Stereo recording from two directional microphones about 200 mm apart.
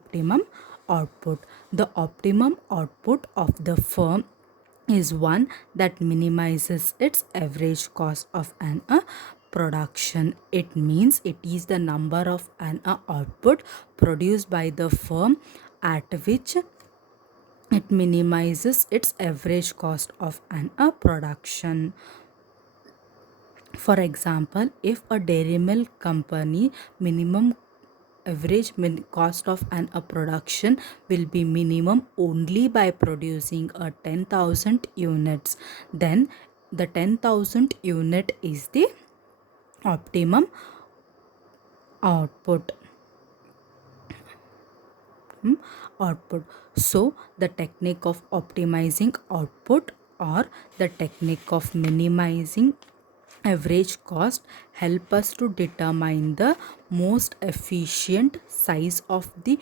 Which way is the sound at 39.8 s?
55° right (ahead or behind).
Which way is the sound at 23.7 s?
55° right (ahead or behind).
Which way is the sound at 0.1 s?
55° right (ahead or behind).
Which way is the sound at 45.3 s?
55° right (ahead or behind).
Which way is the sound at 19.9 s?
55° right (ahead or behind).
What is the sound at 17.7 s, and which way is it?
Speech, 55° right (ahead or behind).